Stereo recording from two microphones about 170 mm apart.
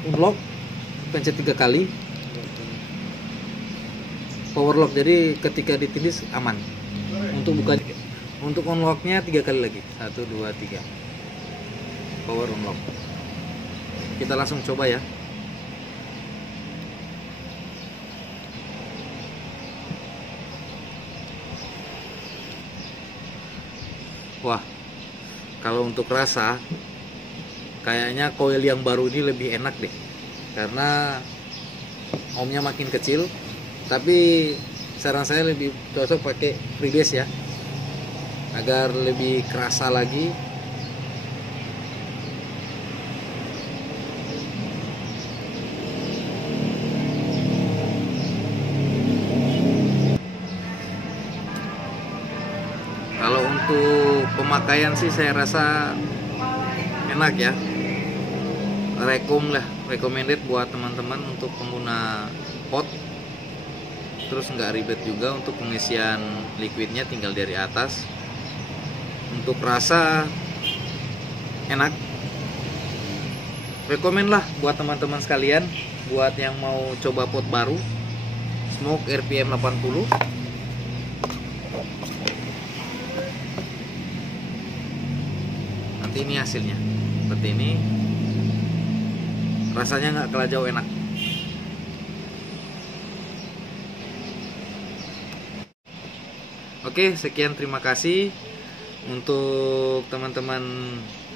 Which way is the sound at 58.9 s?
10° left (ahead or behind).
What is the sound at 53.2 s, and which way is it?
Music, 5° left (ahead or behind).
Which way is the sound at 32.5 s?
15° left (ahead or behind).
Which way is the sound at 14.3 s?
15° left (ahead or behind).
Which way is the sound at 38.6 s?
15° left (ahead or behind).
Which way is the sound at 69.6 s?
5° left (ahead or behind).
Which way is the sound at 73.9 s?
5° left (ahead or behind).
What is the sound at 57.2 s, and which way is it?
Speech, 5° left (ahead or behind).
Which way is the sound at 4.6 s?
20° left (ahead or behind).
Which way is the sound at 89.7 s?
10° left (ahead or behind).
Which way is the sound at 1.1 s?
20° left (ahead or behind).